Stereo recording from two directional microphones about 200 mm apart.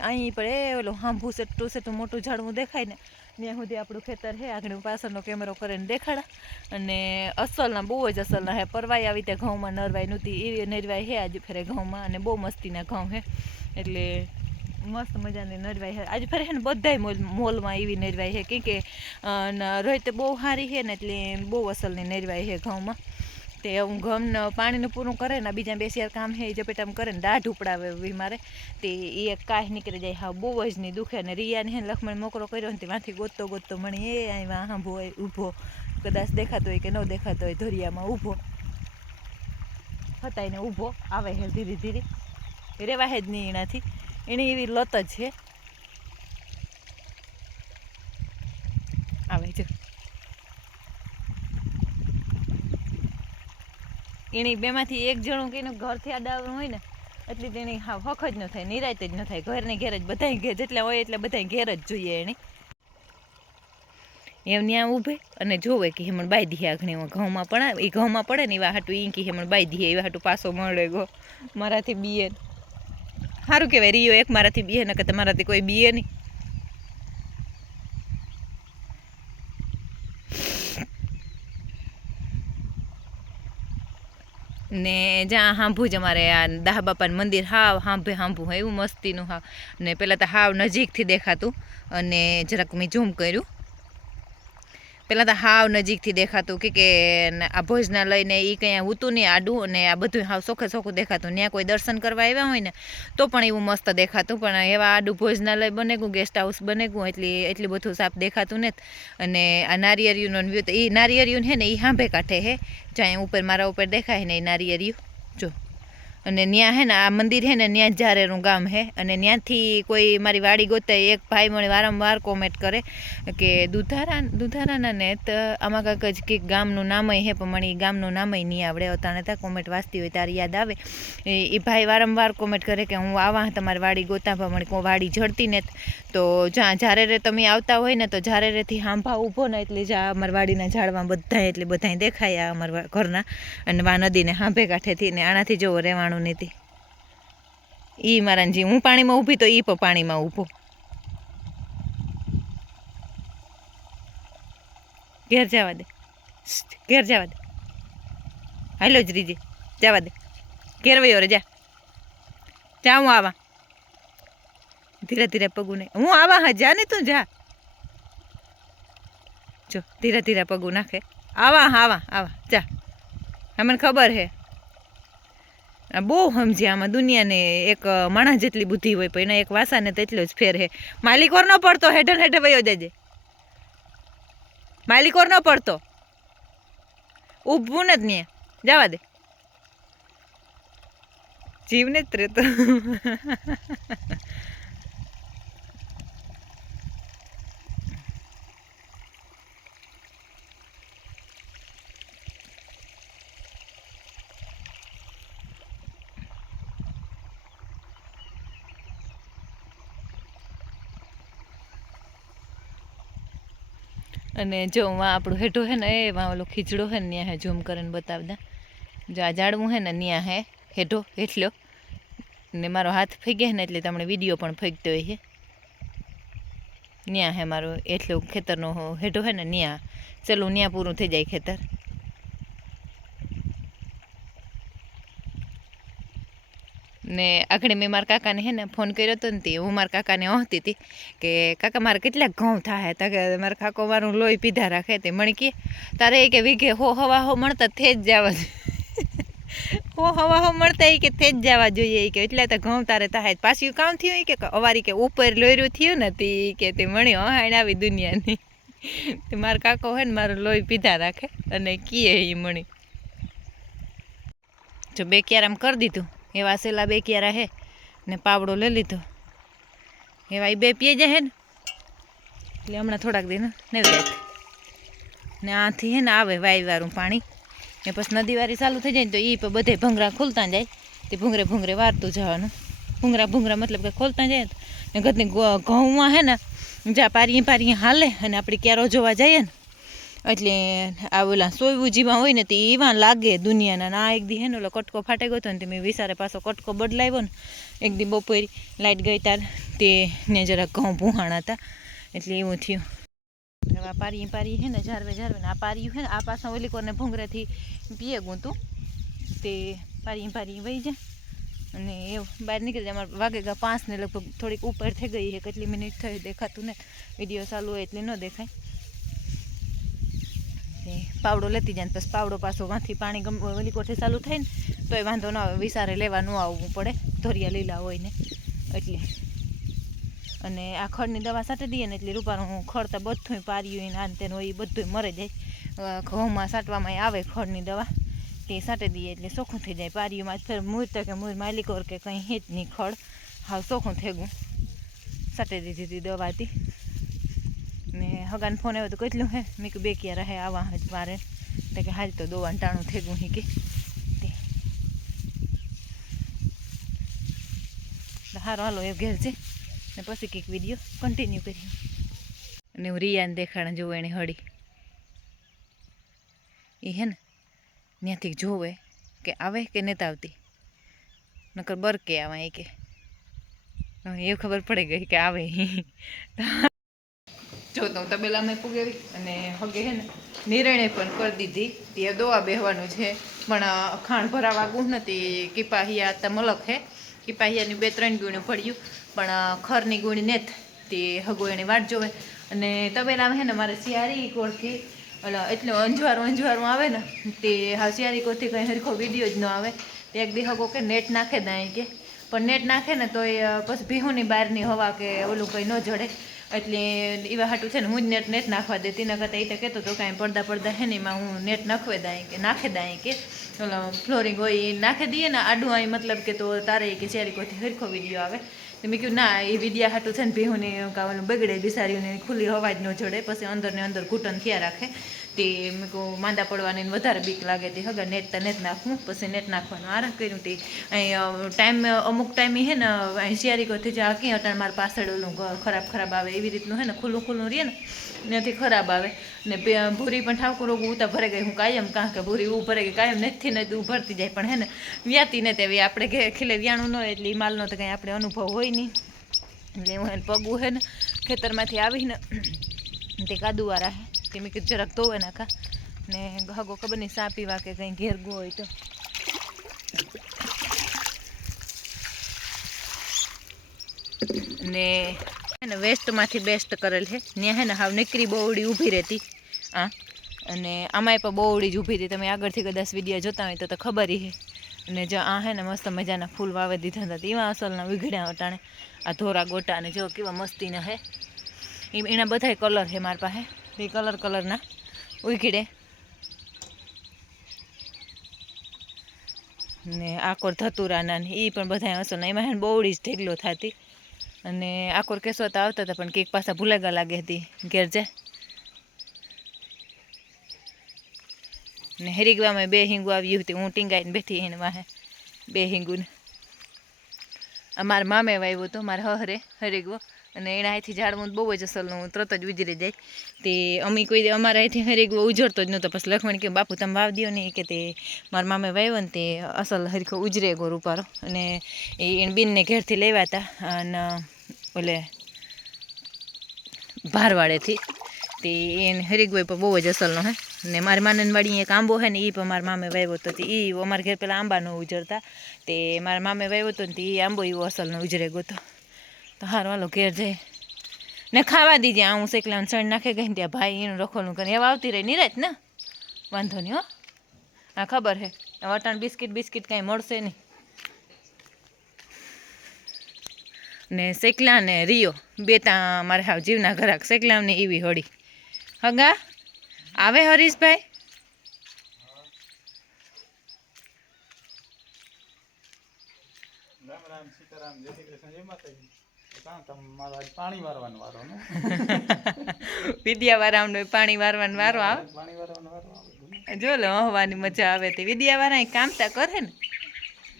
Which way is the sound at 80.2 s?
10° right (ahead or behind).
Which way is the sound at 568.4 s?
5° right (ahead or behind).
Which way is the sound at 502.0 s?
10° right (ahead or behind).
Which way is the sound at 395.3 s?
5° left (ahead or behind).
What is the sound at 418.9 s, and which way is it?
A woman's voice, centre (ahead or behind).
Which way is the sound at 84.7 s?
Centre (ahead or behind).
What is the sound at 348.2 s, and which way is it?
Speech, 10° right (ahead or behind).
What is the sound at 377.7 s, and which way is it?
Speech, centre (ahead or behind).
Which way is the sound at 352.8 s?
Centre (ahead or behind).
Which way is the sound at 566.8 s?
15° right (ahead or behind).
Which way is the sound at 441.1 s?
Centre (ahead or behind).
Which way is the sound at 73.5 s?
15° right (ahead or behind).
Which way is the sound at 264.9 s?
5° right (ahead or behind).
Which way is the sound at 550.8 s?
Centre (ahead or behind).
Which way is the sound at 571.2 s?
Centre (ahead or behind).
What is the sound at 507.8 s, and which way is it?
Speech, 10° right (ahead or behind).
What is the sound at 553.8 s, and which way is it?
A woman's voice, 10° right (ahead or behind).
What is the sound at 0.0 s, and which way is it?
Speech, 10° left (ahead or behind).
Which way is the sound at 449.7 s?
Centre (ahead or behind).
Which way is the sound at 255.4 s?
10° right (ahead or behind).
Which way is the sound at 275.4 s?
15° right (ahead or behind).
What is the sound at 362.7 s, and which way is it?
Speech, 5° right (ahead or behind).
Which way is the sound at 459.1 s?
25° right (ahead or behind).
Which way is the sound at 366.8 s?
5° right (ahead or behind).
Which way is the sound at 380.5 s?
5° left (ahead or behind).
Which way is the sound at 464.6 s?
5° right (ahead or behind).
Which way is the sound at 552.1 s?
15° right (ahead or behind).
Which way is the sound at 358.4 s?
5° right (ahead or behind).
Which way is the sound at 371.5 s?
5° right (ahead or behind).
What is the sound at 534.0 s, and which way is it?
A woman's voice, 10° right (ahead or behind).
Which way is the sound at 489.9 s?
10° right (ahead or behind).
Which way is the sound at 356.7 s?
Centre (ahead or behind).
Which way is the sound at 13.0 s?
5° left (ahead or behind).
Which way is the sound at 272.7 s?
25° right (ahead or behind).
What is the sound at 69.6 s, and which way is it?
Speech, 10° right (ahead or behind).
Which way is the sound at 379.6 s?
20° left (ahead or behind).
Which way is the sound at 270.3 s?
5° right (ahead or behind).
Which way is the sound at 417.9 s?
Centre (ahead or behind).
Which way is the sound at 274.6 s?
50° right (ahead or behind).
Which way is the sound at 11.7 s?
20° left (ahead or behind).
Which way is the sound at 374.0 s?
5° right (ahead or behind).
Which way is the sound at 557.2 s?
25° right (ahead or behind).